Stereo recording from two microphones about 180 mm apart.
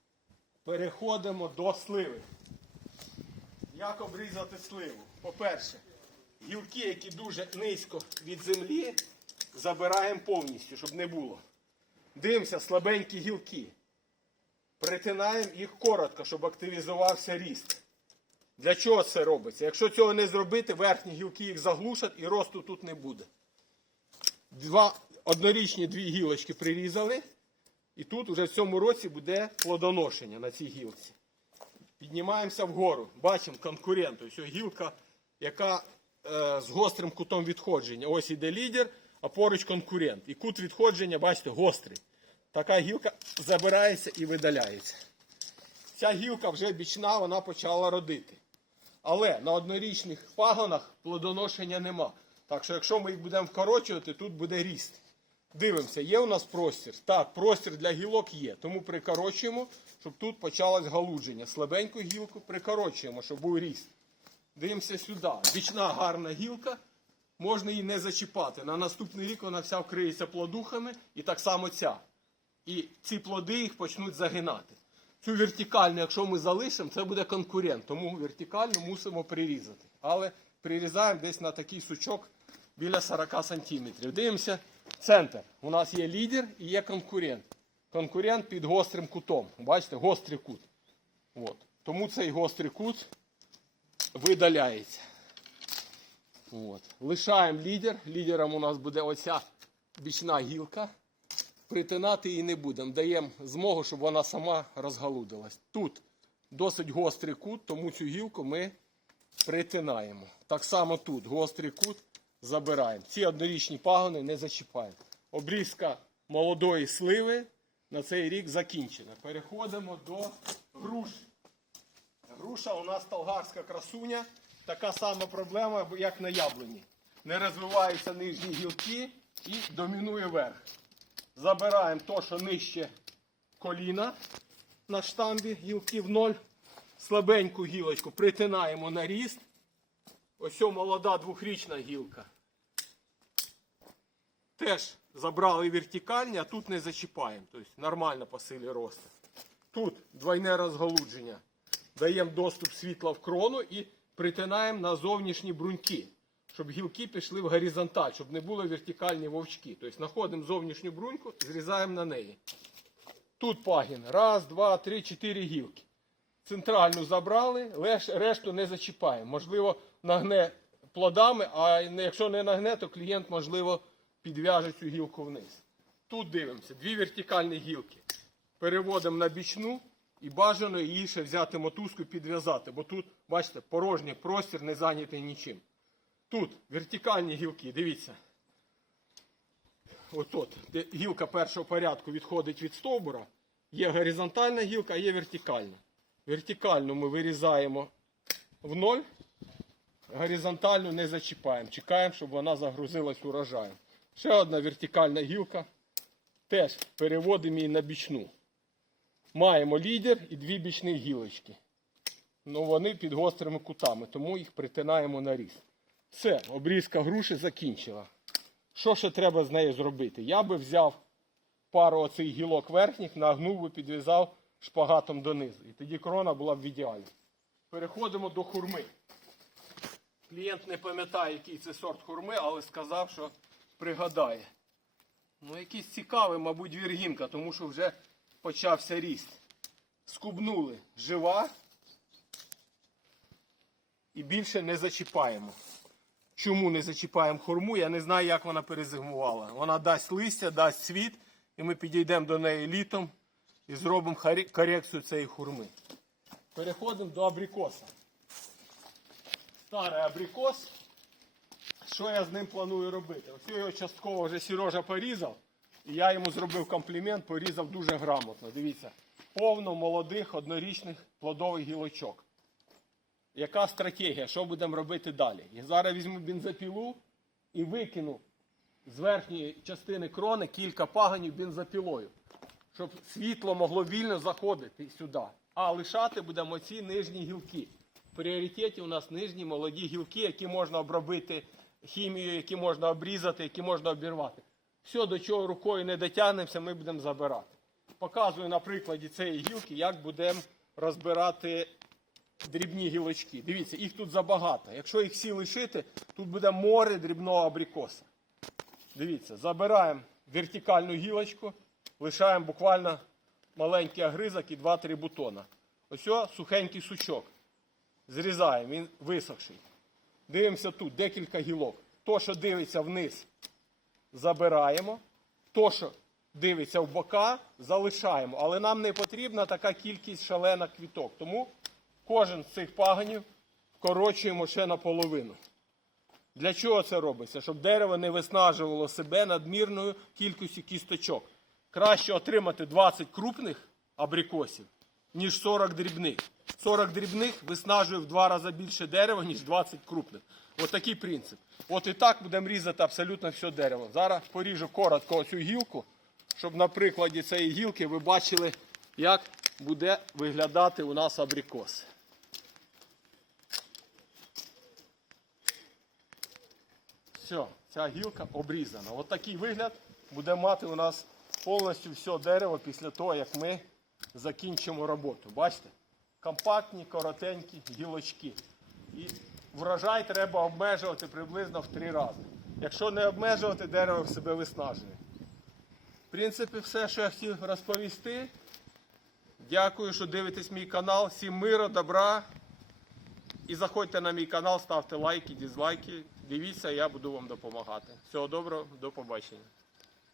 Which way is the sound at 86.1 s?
30° right (ahead or behind).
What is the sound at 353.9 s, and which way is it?
Speech, 50° right (ahead or behind).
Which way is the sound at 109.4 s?
30° right (ahead or behind).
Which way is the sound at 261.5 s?
25° left (ahead or behind).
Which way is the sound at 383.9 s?
15° right (ahead or behind).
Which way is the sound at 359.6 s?
15° right (ahead or behind).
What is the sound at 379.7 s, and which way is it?
Speech, 10° right (ahead or behind).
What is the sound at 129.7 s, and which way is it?
Speech, 20° right (ahead or behind).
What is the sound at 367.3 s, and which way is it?
Speech, 15° right (ahead or behind).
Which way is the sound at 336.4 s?
10° right (ahead or behind).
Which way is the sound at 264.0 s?
5° left (ahead or behind).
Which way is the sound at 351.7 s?
35° right (ahead or behind).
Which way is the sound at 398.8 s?
10° left (ahead or behind).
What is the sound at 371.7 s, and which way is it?
Speech, 20° right (ahead or behind).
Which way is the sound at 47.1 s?
25° right (ahead or behind).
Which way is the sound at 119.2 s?
25° right (ahead or behind).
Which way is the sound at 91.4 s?
20° right (ahead or behind).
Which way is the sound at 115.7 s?
40° right (ahead or behind).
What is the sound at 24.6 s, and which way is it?
Speech, 25° right (ahead or behind).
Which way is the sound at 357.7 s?
20° right (ahead or behind).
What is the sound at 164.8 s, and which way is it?
A man's voice, 30° left (ahead or behind).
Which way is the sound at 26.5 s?
20° right (ahead or behind).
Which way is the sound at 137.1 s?
15° right (ahead or behind).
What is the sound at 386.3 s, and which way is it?
Speech, 5° right (ahead or behind).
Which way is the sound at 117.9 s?
45° right (ahead or behind).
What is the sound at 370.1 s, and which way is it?
Speech, 15° right (ahead or behind).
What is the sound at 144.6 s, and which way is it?
A man's voice, centre (ahead or behind).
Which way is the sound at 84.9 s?
15° right (ahead or behind).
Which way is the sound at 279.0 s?
5° right (ahead or behind).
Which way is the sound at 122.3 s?
15° right (ahead or behind).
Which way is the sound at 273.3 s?
25° right (ahead or behind).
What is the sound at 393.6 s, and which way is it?
A man's voice, 20° right (ahead or behind).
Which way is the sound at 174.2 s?
25° left (ahead or behind).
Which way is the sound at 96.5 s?
25° right (ahead or behind).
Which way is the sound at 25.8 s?
35° right (ahead or behind).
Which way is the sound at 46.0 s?
45° right (ahead or behind).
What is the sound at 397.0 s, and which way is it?
Speech, 5° left (ahead or behind).